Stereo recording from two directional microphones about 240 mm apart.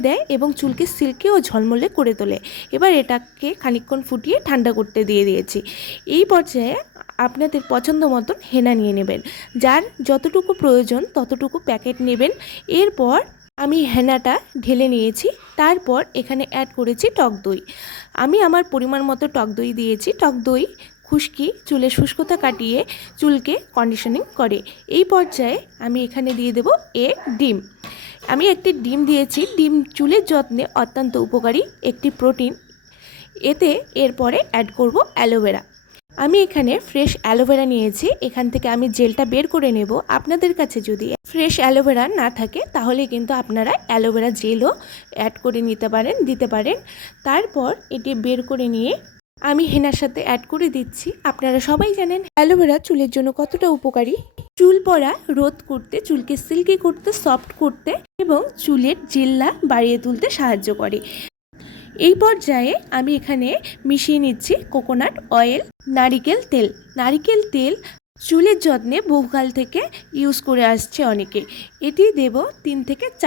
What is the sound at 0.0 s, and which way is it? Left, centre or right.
A woman's voice, left.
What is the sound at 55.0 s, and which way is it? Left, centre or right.
A woman's voice, left.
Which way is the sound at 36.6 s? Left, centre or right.
Left.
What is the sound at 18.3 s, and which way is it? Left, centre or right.
Speech, left.